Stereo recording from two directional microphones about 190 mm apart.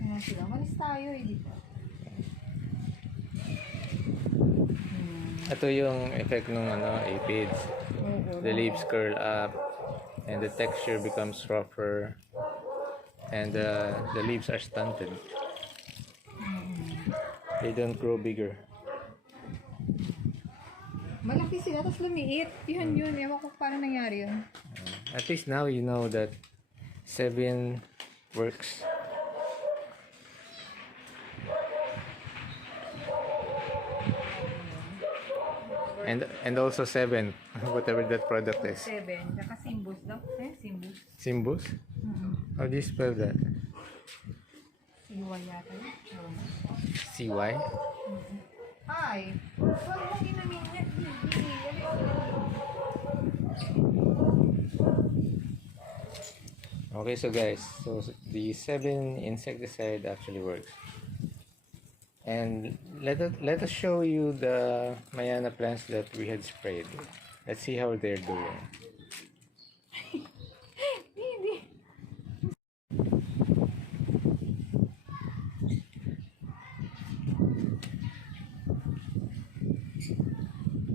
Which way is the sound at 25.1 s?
10° left (ahead or behind).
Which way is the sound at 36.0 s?
5° left (ahead or behind).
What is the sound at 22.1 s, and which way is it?
A woman's voice, 35° left (ahead or behind).